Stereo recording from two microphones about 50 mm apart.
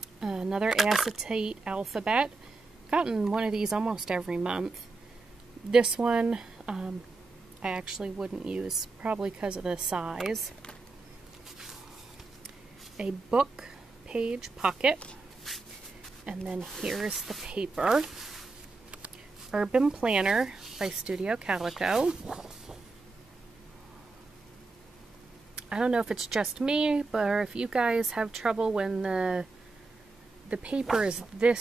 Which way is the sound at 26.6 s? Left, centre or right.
Centre.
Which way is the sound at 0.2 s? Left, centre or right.
Centre.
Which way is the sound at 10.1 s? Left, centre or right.
Centre.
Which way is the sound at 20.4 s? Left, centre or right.
Centre.